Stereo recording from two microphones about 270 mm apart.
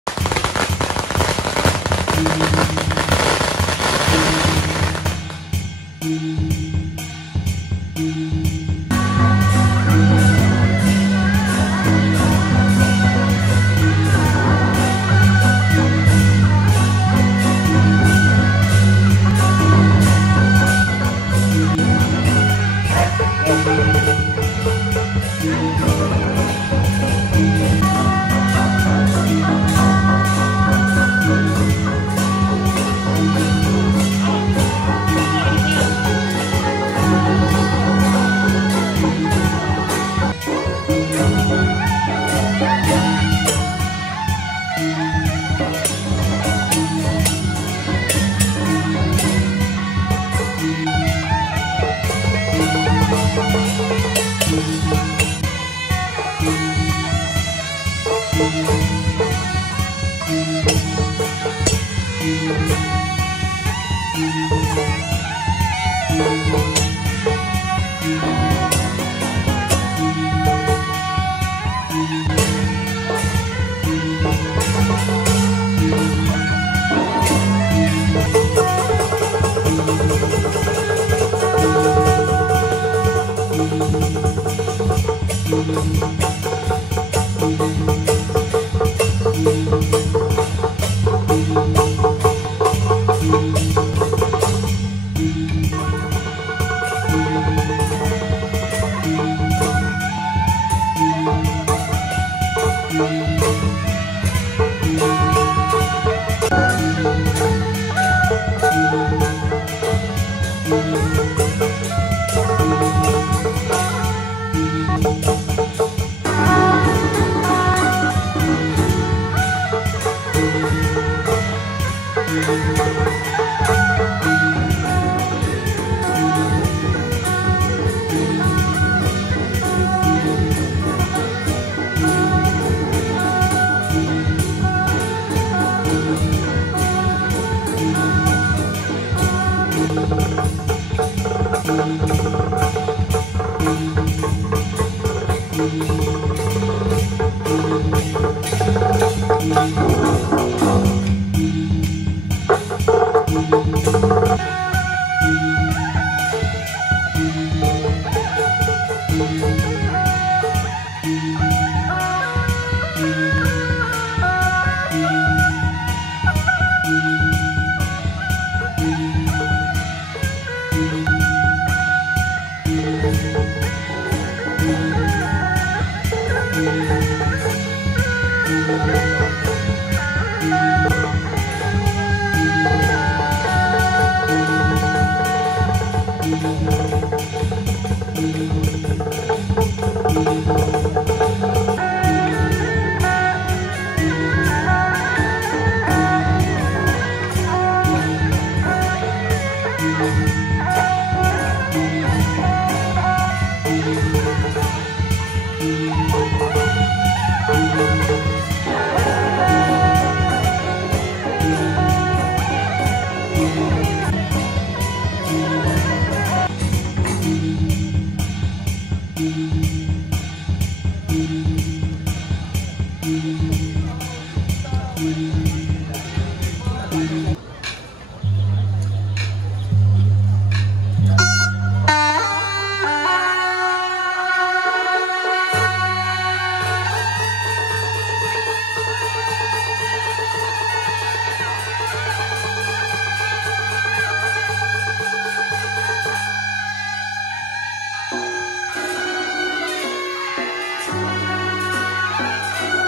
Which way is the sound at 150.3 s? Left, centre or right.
Centre.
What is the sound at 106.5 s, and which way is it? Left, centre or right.
Music, centre.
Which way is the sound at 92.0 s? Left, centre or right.
Centre.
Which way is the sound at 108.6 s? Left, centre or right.
Centre.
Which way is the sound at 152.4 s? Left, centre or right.
Centre.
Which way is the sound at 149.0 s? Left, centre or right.
Centre.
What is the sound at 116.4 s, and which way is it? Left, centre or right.
Music, centre.